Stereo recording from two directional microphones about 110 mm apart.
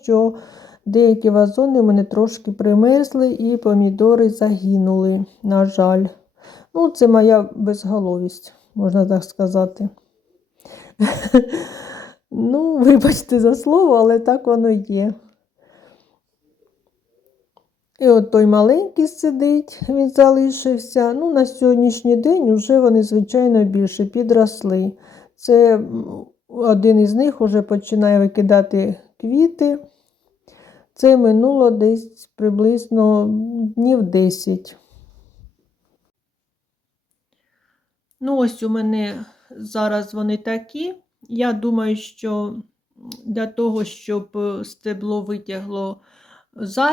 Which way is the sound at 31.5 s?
20° left (ahead or behind).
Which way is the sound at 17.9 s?
30° left (ahead or behind).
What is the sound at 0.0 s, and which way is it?
Speech, 25° left (ahead or behind).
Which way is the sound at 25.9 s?
5° left (ahead or behind).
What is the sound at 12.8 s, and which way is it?
Speech, 30° left (ahead or behind).